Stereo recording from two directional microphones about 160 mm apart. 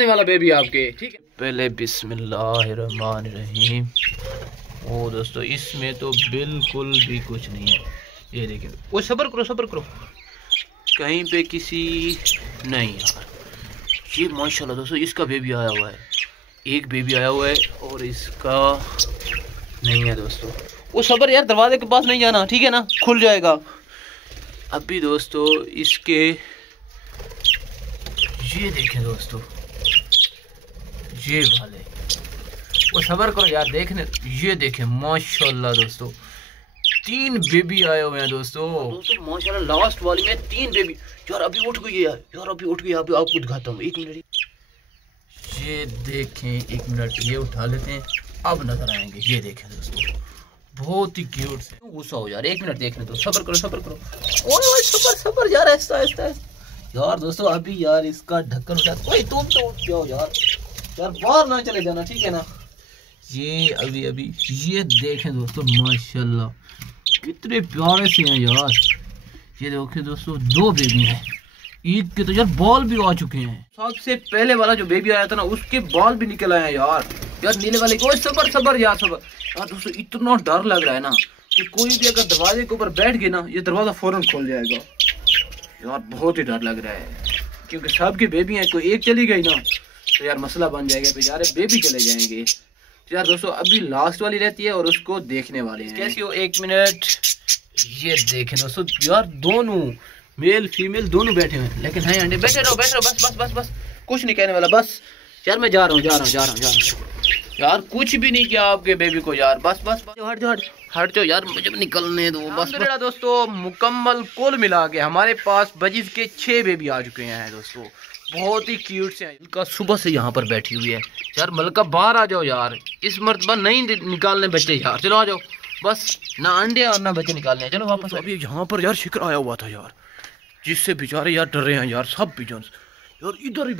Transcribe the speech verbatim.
वाला बेबी आपके, ठीक है। पहले बिस्मिल्लाहिर्रहमानिर्रहीम। ओ दोस्तों इसमें तो बिल्कुल भी कुछ नहीं है, ये देखिए। वो सब्र करो सब्र करो, कहीं पे किसी नहीं यार। ये माशाल्लाह दोस्तों इसका बेबी आया हुआ है, एक बेबी आया हुआ है और इसका नहीं है दोस्तों। वो सब्र यार, दरवाजे के पास नहीं जाना, ठीक है ना, खुल जाएगा अभी दोस्तों। इसके ये देखें दोस्तों, ये वाले, वो सब्र करो यार देखने। ये देखें माशाल्लाह दोस्तों, तीन बेबी आए हुए हैं दोस्तों। दोस्तों माशाल्लाह लास्ट वाली में तीन बेबी। यार अभी उठ गई है यार, अभी उठ गई। अभी आपको दिखाता हूँ, एक मिनट। ये देखें, एक मिनट, ये उठा लेते हैं, अब नजर आएंगे। ये देखें दोस्तों, बहुत ही क्यूट से। गुस्सा हो यार, एक मिनट देखने दो, सब्र करो सब्र करो। ओए ओए सब्र सब्र यार, ऐसा ऐसा यार दोस्तों। अभी यार इसका ढक्कन उठा। ओए तुम तो क्या यार, यार बाहर ना चले जाना, ठीक है ना। ये अभी अभी ये देखें दोस्तों, माशाल्लाह कितने प्यारे से हैं यार। ये देखें दोस्तों, दो बेबी हैं। ईद के तो यार बाल भी आ चुके हैं। सबसे पहले वाला जो बेबी आया था ना, उसके बाल भी निकल आए हैं यार। यार नीले वाले को सबर सबर यार सबर यार दोस्तों। इतना डर लग रहा है ना कि कोई भी अगर दरवाजे के ऊपर बैठ गए ना, ये दरवाजा फौरन खोल जाएगा यार। बहुत ही डर लग रहा है, क्योंकि सबके बेबी हैं। कोई एक चली गई ना तो यार मसला बन जाएगा, बेचारे बेबी चले जाएंगे यार दोस्तों। अभी लास्ट वाली रहती है और उसको देखने वाले हैं। कैसी हो, एक मिनट। ये देखें दोस्तों यार, दोनों मेल फीमेल दोनों बैठे हुए हैं, लेकिन है अंडे। बैठे रहो बैठे रहो, बस बस बस बस, कुछ नहीं कहने वाला, बस यार मैं जा रहा हूँ जा रहा हूँ जा रहा हूँ जा रहा हूँ यार। कुछ भी नहीं किया आपके बेबी को यार, बस बस बस हट जाओ हट जाओ यार, मुझे निकलने दो बस। मेरा दोस्तों मुकम्मल कुल मिला के हमारे पास बजीज के छह बेबी आ चुके हैं दोस्तों। बहुत ही क्यूट से। मलका सुबह से यहाँ पर बैठी हुई है यार। मलका बाहर आ जाओ यार, इस मर्तबा नहीं निकालने बच्चे यार। चलो आ जाओ, बस ना अंडे और ना बच्चे निकालने। चलो वापस। अभी यहाँ पर यार शिकर आया हुआ था यार, जिससे बेचारे यार डर रहे हैं यार सब पिजन्स यार। इधर ही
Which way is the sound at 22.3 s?
Centre (ahead or behind).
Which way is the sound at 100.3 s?
5° left (ahead or behind).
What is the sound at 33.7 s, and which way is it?
Speech, 10° left (ahead or behind).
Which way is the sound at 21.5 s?
5° left (ahead or behind).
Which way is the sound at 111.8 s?
20° left (ahead or behind).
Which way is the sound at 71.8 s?
Centre (ahead or behind).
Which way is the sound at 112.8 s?
5° left (ahead or behind).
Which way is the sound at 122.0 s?
15° left (ahead or behind).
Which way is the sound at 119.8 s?
5° right (ahead or behind).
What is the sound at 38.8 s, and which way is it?
Speech, 15° left (ahead or behind).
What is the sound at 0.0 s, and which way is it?
Speech, 90° left.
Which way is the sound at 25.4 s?
20° right (ahead or behind).